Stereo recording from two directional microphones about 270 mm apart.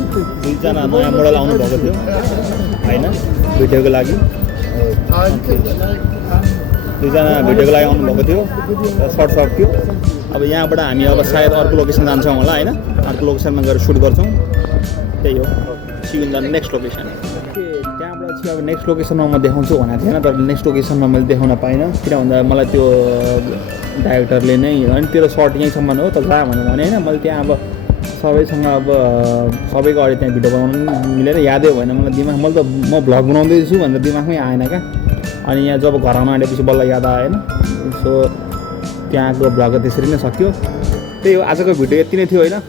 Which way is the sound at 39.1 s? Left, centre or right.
Right.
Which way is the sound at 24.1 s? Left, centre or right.
Right.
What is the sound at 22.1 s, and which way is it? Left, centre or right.
Speech, right.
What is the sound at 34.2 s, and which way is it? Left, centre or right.
Speech, right.